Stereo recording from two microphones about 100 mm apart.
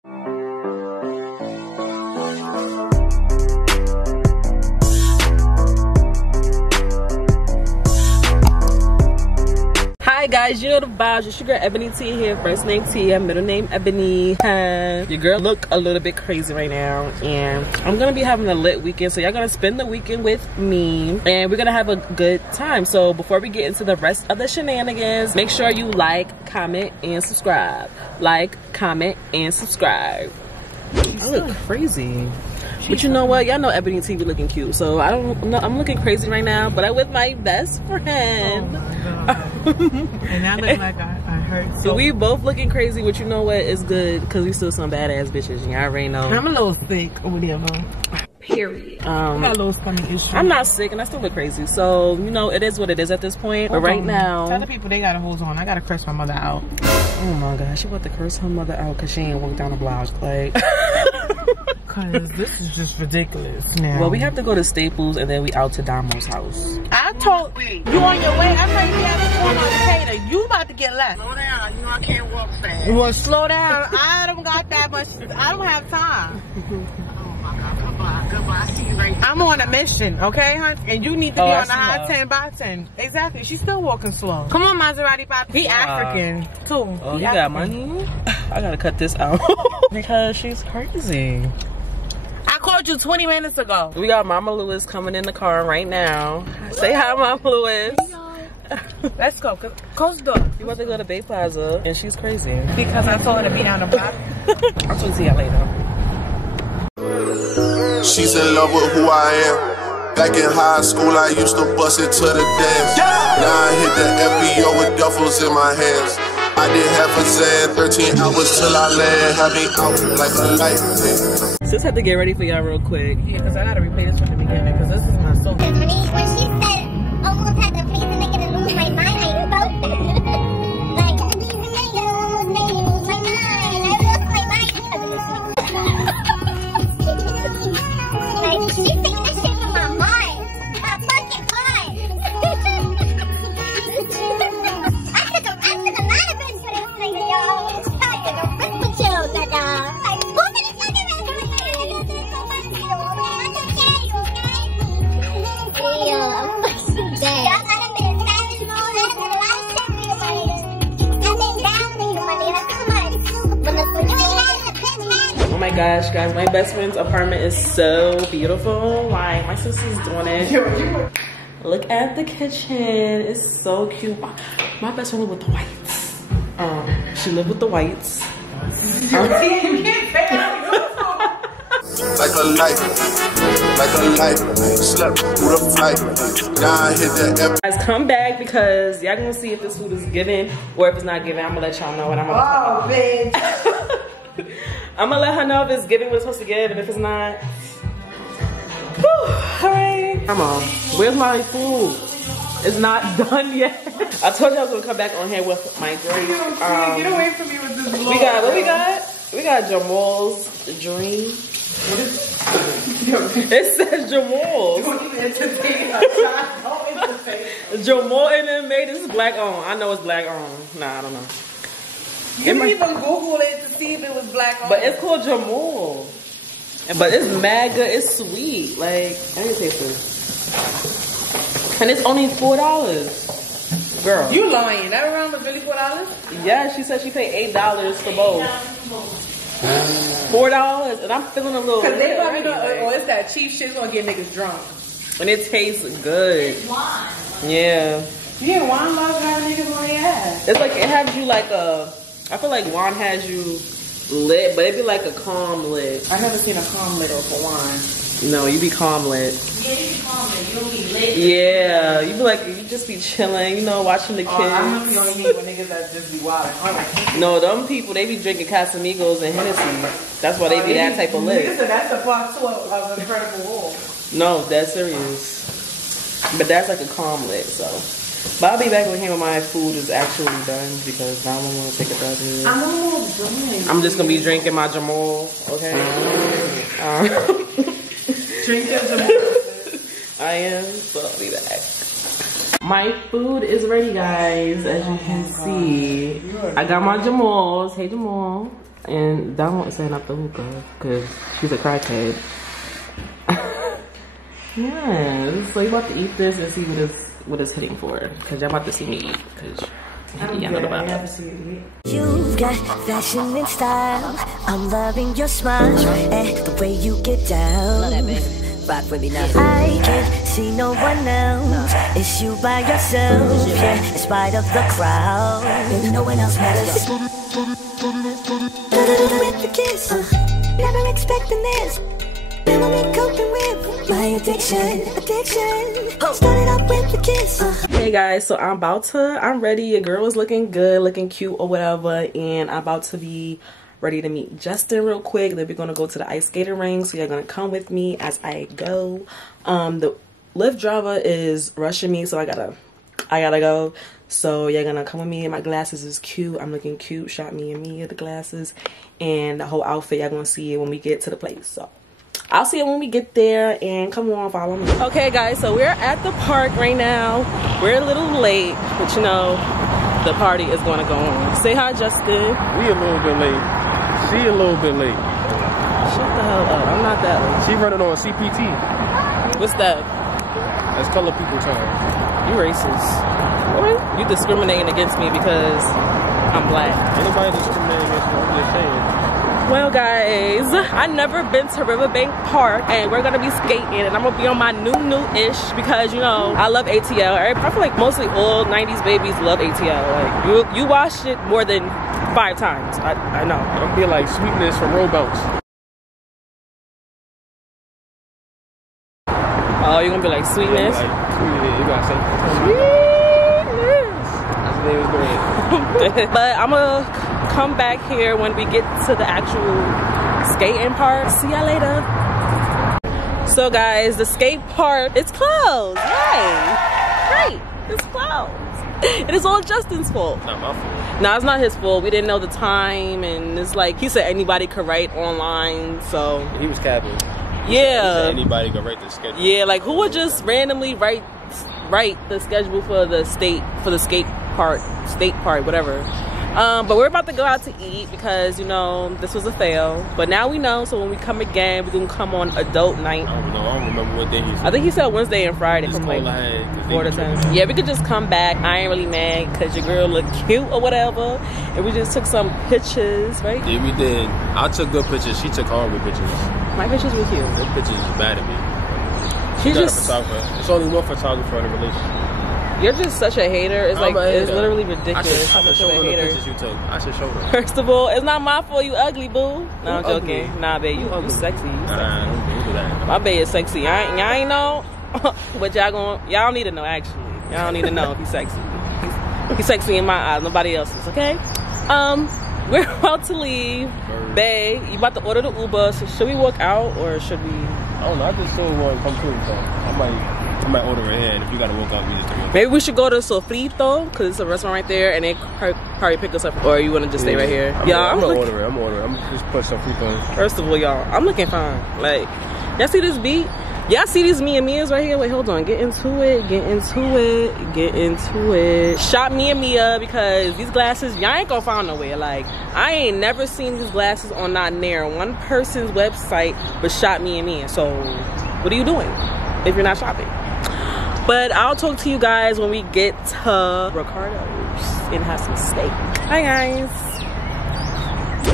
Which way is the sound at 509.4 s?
20° right (ahead or behind).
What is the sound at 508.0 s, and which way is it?
Speech, 25° right (ahead or behind).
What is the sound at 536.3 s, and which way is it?
Speech, 15° left (ahead or behind).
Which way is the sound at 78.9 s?
20° left (ahead or behind).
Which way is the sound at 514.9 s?
15° right (ahead or behind).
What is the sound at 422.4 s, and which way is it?
Speech, 20° right (ahead or behind).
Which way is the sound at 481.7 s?
20° right (ahead or behind).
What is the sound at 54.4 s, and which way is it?
A woman's voice, 20° left (ahead or behind).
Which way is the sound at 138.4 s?
15° left (ahead or behind).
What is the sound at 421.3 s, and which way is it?
Vehicle, 10° left (ahead or behind).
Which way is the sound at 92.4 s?
20° left (ahead or behind).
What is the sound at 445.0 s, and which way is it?
Speech, 10° right (ahead or behind).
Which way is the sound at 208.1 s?
15° left (ahead or behind).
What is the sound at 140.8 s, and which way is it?
Music, 15° left (ahead or behind).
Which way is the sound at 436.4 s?
20° right (ahead or behind).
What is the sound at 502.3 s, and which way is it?
Speech, 5° right (ahead or behind).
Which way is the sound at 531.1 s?
Centre (ahead or behind).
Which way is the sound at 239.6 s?
15° right (ahead or behind).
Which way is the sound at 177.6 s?
5° left (ahead or behind).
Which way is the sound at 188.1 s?
Centre (ahead or behind).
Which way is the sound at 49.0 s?
20° right (ahead or behind).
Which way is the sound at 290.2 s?
15° left (ahead or behind).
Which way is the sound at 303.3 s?
20° left (ahead or behind).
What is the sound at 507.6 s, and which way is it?
Speech, 10° right (ahead or behind).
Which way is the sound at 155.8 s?
15° right (ahead or behind).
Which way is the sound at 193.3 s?
15° left (ahead or behind).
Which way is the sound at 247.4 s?
10° right (ahead or behind).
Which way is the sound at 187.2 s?
Centre (ahead or behind).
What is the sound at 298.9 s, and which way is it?
Speech, 15° right (ahead or behind).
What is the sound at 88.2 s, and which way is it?
Speech, 15° right (ahead or behind).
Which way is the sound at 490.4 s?
Centre (ahead or behind).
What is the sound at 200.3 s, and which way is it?
Speech, 15° right (ahead or behind).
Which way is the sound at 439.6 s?
5° right (ahead or behind).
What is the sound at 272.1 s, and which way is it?
Speech, 25° right (ahead or behind).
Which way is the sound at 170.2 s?
15° left (ahead or behind).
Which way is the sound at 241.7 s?
25° right (ahead or behind).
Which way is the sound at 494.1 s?
15° left (ahead or behind).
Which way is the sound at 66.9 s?
20° left (ahead or behind).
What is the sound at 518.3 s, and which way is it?
Speech, 15° right (ahead or behind).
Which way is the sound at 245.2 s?
10° right (ahead or behind).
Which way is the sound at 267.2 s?
10° right (ahead or behind).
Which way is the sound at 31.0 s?
15° right (ahead or behind).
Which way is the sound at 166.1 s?
15° right (ahead or behind).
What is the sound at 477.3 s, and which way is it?
Speech, 5° left (ahead or behind).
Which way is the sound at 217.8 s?
5° right (ahead or behind).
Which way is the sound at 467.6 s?
15° right (ahead or behind).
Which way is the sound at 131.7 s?
15° left (ahead or behind).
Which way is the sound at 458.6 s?
15° right (ahead or behind).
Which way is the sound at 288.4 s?
15° right (ahead or behind).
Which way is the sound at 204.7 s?
15° right (ahead or behind).